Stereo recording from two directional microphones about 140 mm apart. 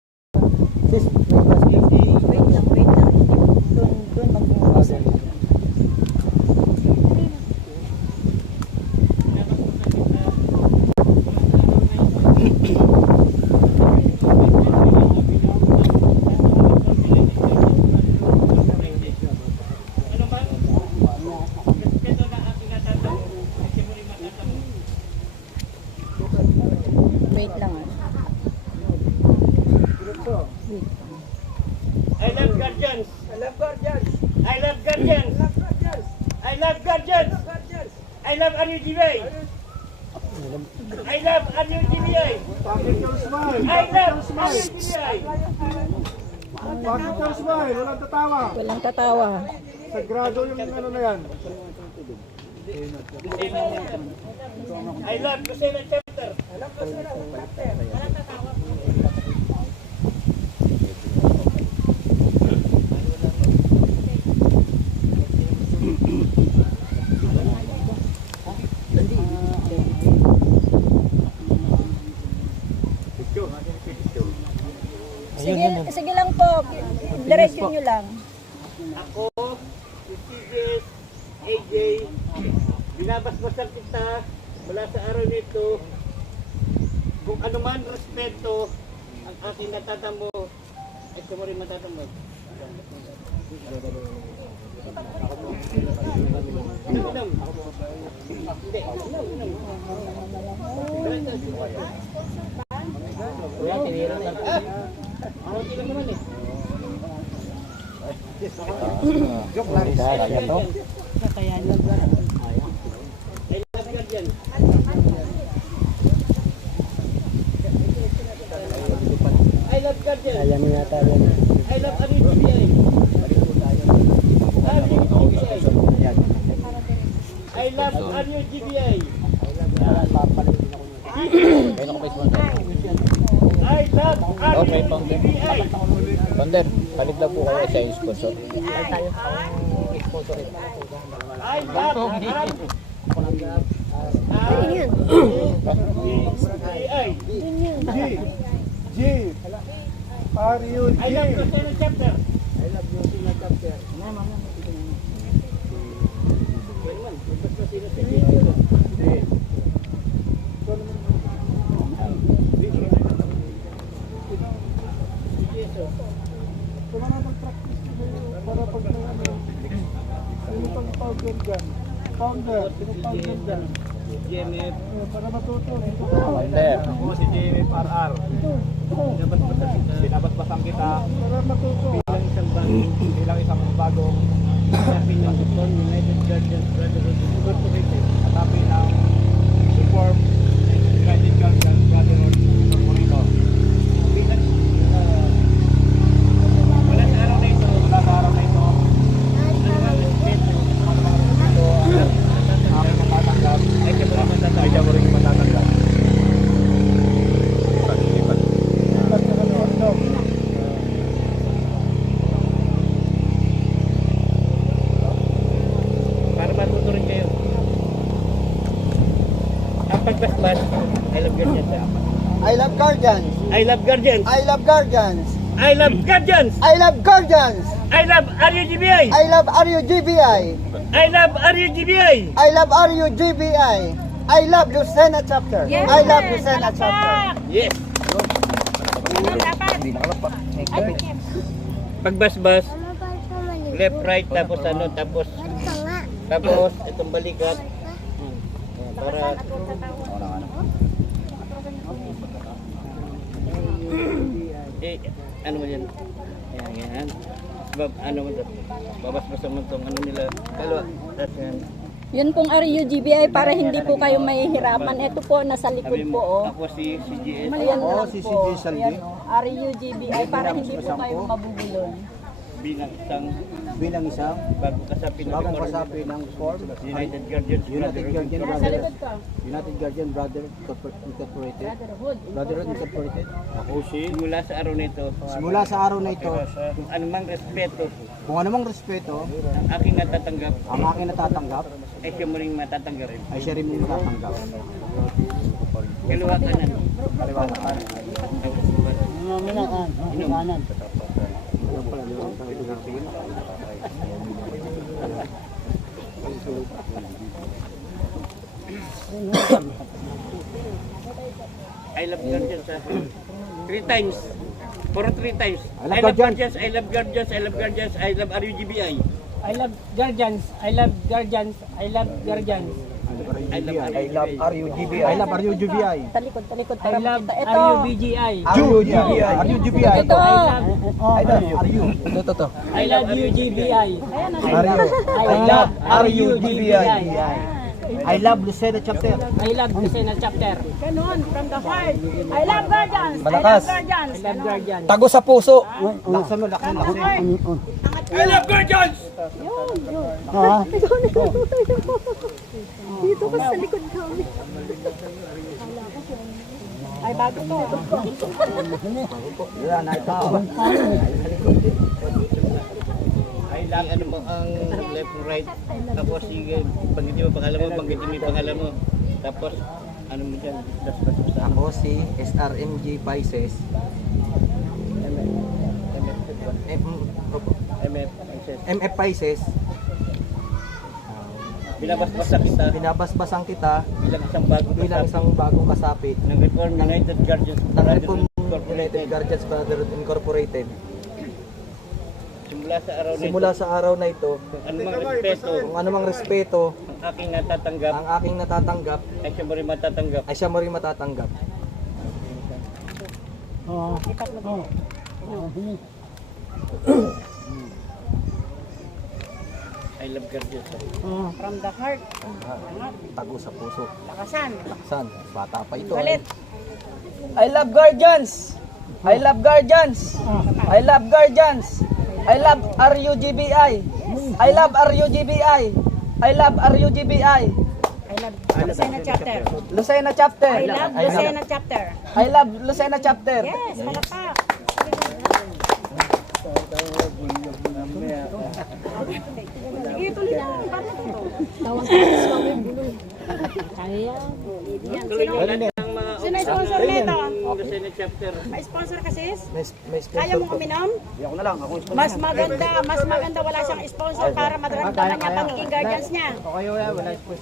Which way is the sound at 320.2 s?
30° right (ahead or behind).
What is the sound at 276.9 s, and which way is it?
Speech, 10° right (ahead or behind).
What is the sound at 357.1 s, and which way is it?
A man's voice, 30° right (ahead or behind).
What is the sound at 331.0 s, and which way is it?
Speech, 15° right (ahead or behind).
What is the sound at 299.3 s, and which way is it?
Insect, 5° right (ahead or behind).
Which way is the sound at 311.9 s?
15° right (ahead or behind).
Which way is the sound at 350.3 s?
20° right (ahead or behind).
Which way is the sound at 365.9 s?
20° right (ahead or behind).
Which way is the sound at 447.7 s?
15° right (ahead or behind).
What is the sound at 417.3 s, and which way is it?
Speech, 25° right (ahead or behind).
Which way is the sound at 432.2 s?
25° right (ahead or behind).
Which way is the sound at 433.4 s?
15° right (ahead or behind).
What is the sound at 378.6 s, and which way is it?
Speech, 25° right (ahead or behind).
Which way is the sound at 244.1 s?
5° right (ahead or behind).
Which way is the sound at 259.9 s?
Centre (ahead or behind).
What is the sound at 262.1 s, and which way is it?
A woman's voice, 35° right (ahead or behind).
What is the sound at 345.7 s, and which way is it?
Speech, 15° right (ahead or behind).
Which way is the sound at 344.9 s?
30° right (ahead or behind).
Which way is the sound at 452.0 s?
20° right (ahead or behind).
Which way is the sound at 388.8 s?
20° right (ahead or behind).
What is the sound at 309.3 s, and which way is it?
Speech, 35° right (ahead or behind).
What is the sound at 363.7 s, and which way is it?
A man's voice, 20° right (ahead or behind).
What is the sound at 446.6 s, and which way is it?
Chatter, 20° right (ahead or behind).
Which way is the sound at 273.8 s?
15° right (ahead or behind).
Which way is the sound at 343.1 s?
20° right (ahead or behind).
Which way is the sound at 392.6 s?
20° right (ahead or behind).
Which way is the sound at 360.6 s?
25° right (ahead or behind).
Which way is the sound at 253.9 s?
25° right (ahead or behind).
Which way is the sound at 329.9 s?
30° right (ahead or behind).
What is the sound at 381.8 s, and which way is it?
Speech, 20° right (ahead or behind).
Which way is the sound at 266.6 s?
15° right (ahead or behind).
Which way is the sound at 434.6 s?
Centre (ahead or behind).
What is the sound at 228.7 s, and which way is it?
A man's voice, 15° right (ahead or behind).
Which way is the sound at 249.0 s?
20° right (ahead or behind).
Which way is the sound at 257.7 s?
15° right (ahead or behind).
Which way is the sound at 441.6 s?
45° right (ahead or behind).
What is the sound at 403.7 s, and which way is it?
Speech, 10° right (ahead or behind).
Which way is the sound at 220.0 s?
15° right (ahead or behind).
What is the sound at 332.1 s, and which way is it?
Speech, 30° right (ahead or behind).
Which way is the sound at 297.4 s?
10° right (ahead or behind).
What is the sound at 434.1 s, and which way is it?
Clapping, 20° right (ahead or behind).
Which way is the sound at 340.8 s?
15° right (ahead or behind).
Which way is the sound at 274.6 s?
15° right (ahead or behind).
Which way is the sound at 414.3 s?
20° right (ahead or behind).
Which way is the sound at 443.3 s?
5° right (ahead or behind).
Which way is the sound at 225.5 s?
15° right (ahead or behind).